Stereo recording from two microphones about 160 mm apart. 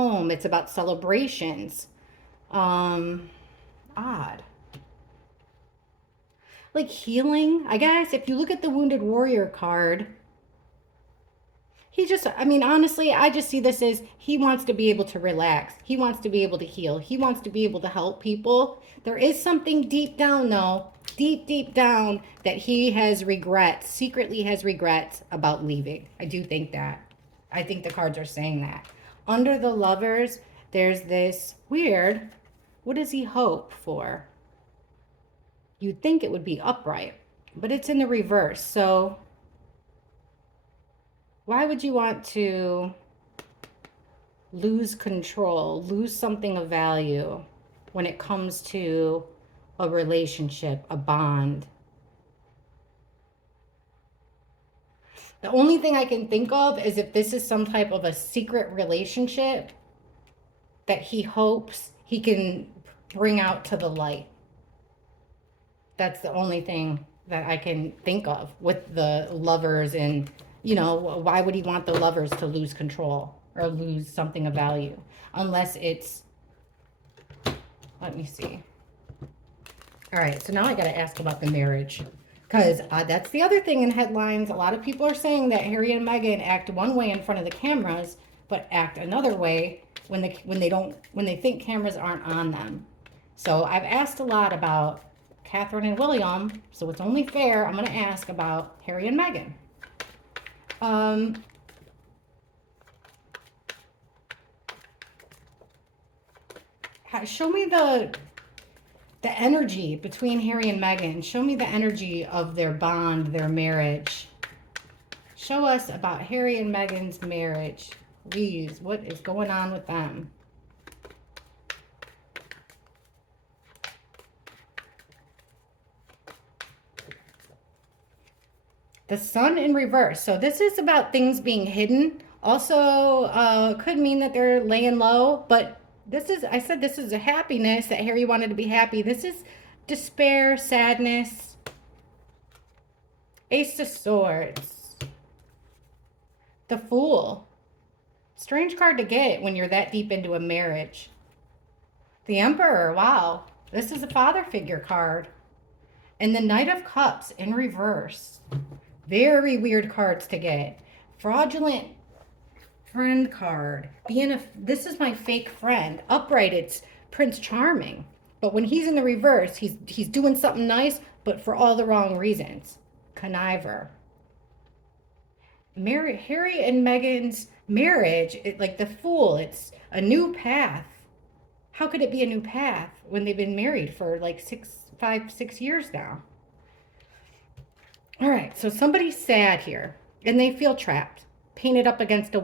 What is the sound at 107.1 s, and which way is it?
A woman's voice, 40° right (ahead or behind).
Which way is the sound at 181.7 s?
60° right (ahead or behind).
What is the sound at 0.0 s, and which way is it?
A woman's voice, 45° right (ahead or behind).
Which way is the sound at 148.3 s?
55° right (ahead or behind).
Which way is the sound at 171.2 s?
55° right (ahead or behind).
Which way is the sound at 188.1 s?
55° right (ahead or behind).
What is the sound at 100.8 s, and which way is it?
Speech, 40° right (ahead or behind).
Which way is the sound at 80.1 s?
55° right (ahead or behind).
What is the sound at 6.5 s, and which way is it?
A woman's voice, 55° right (ahead or behind).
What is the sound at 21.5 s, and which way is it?
A woman's voice, 50° right (ahead or behind).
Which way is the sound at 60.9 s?
50° right (ahead or behind).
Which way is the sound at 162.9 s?
70° right (ahead or behind).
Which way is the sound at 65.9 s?
50° right (ahead or behind).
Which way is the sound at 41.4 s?
45° right (ahead or behind).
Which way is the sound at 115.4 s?
40° right (ahead or behind).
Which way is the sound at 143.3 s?
55° right (ahead or behind).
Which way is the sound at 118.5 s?
40° right (ahead or behind).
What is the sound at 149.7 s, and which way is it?
A woman's voice, 50° right (ahead or behind).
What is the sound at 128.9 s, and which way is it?
Speech, 55° right (ahead or behind).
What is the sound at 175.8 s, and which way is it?
A woman's voice, 50° right (ahead or behind).